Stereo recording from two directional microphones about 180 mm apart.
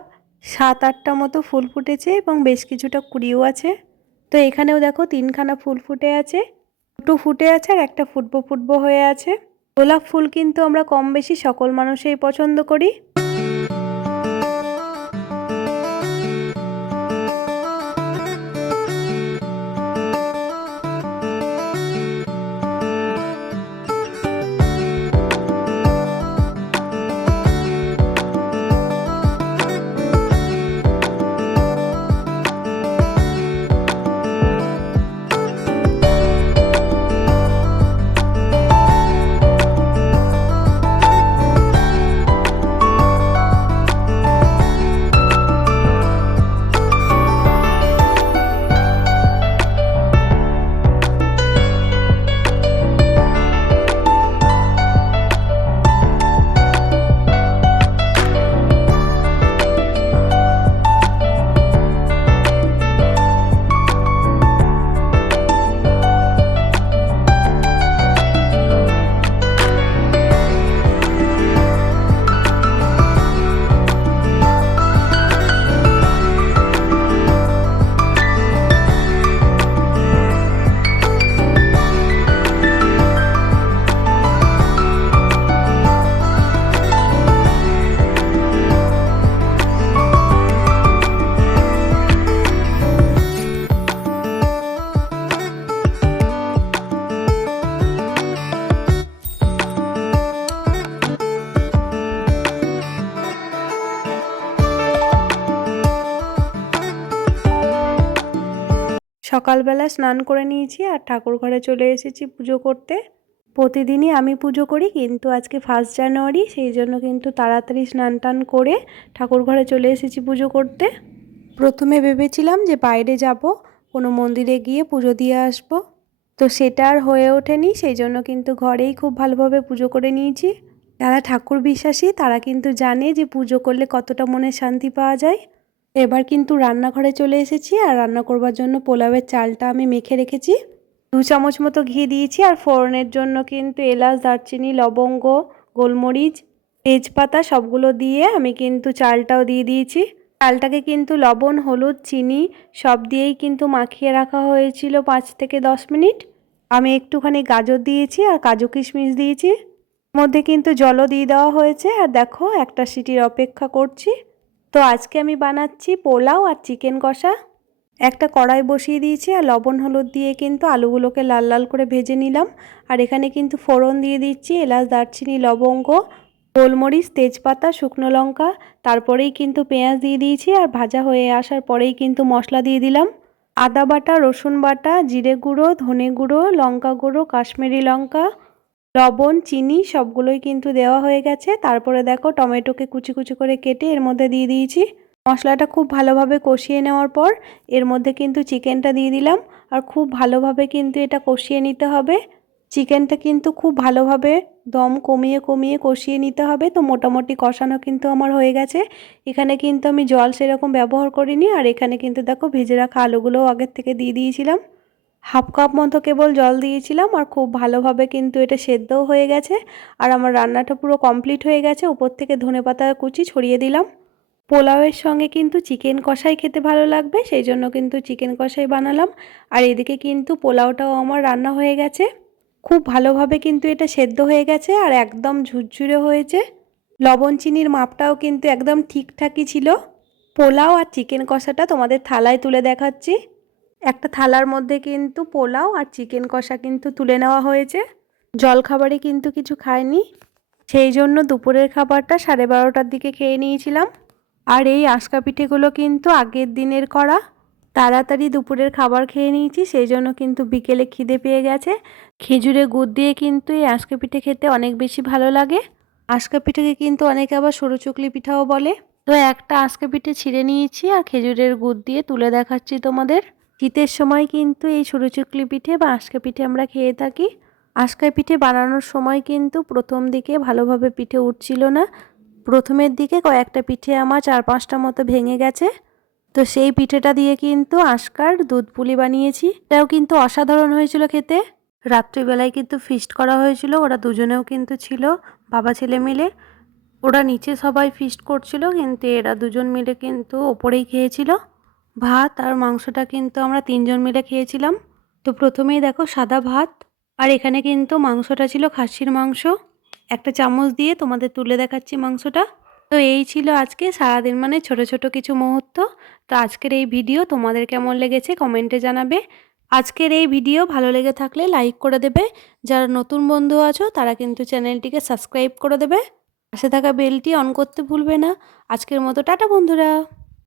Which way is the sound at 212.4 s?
35° right (ahead or behind).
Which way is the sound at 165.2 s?
30° right (ahead or behind).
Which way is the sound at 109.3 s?
40° right (ahead or behind).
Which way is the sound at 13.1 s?
Centre (ahead or behind).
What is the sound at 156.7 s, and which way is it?
Speech, 40° right (ahead or behind).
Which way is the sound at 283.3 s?
45° right (ahead or behind).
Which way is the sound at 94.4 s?
Centre (ahead or behind).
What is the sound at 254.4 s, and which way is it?
A woman's voice, 40° right (ahead or behind).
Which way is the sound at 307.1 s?
30° right (ahead or behind).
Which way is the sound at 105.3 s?
Centre (ahead or behind).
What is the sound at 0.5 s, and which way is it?
A woman's voice, 40° right (ahead or behind).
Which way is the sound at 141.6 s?
30° right (ahead or behind).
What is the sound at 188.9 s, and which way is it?
A woman's voice, 35° right (ahead or behind).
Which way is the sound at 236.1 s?
25° right (ahead or behind).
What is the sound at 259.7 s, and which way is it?
Speech, 35° right (ahead or behind).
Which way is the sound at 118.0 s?
35° right (ahead or behind).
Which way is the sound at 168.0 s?
40° right (ahead or behind).